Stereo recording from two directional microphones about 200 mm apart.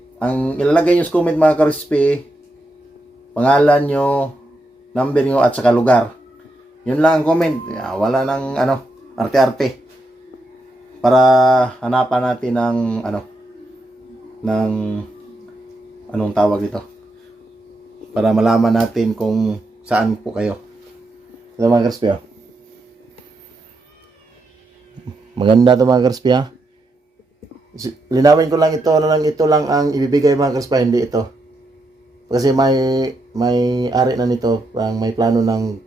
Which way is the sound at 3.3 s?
5° left (ahead or behind).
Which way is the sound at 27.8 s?
15° right (ahead or behind).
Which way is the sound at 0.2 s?
5° left (ahead or behind).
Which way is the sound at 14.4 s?
5° left (ahead or behind).